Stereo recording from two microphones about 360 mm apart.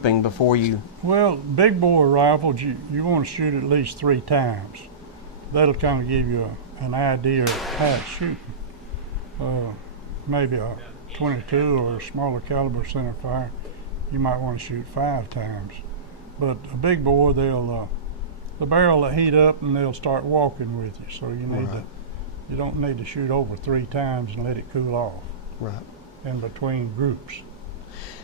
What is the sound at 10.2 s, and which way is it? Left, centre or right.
Speech, right.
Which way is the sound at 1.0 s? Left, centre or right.
Right.